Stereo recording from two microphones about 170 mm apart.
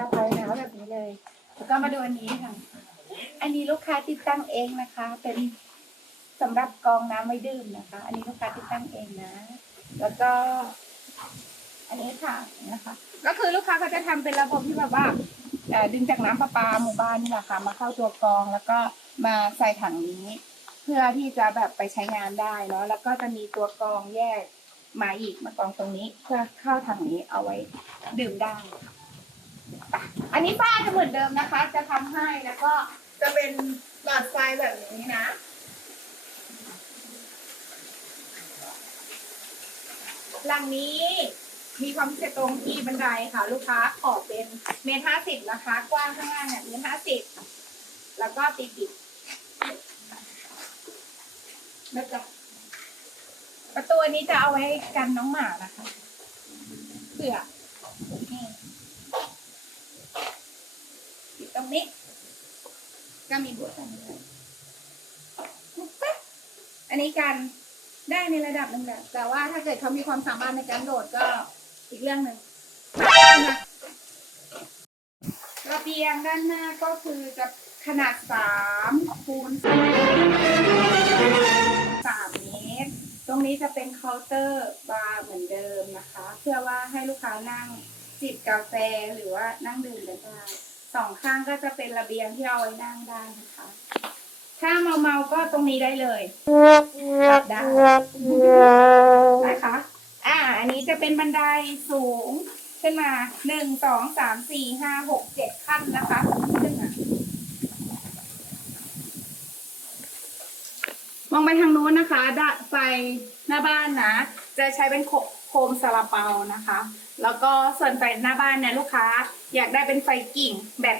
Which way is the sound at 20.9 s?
5° right (ahead or behind).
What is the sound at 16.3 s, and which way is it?
A woman's voice, 5° right (ahead or behind).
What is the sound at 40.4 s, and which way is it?
A woman's voice, centre (ahead or behind).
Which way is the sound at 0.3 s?
10° right (ahead or behind).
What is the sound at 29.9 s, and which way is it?
Speech, 5° right (ahead or behind).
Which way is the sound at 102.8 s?
5° right (ahead or behind).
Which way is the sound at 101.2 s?
5° right (ahead or behind).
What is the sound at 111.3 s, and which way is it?
A child's voice, 5° right (ahead or behind).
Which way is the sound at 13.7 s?
Centre (ahead or behind).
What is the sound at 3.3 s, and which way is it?
A woman's voice, 5° right (ahead or behind).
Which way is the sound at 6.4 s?
Centre (ahead or behind).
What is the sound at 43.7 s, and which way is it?
A woman's voice, 15° right (ahead or behind).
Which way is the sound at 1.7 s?
5° right (ahead or behind).